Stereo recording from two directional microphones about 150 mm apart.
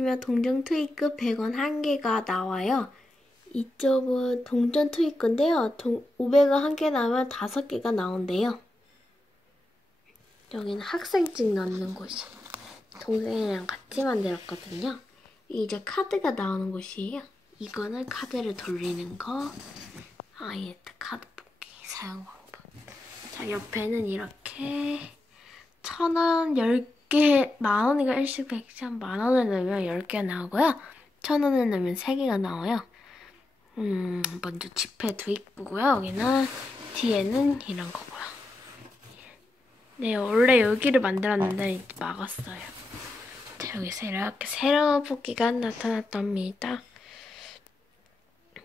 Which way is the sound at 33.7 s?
5° right (ahead or behind).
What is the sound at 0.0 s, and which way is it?
Speech, centre (ahead or behind).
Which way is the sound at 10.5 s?
5° left (ahead or behind).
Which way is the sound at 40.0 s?
10° right (ahead or behind).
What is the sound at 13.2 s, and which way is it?
Speech, 5° right (ahead or behind).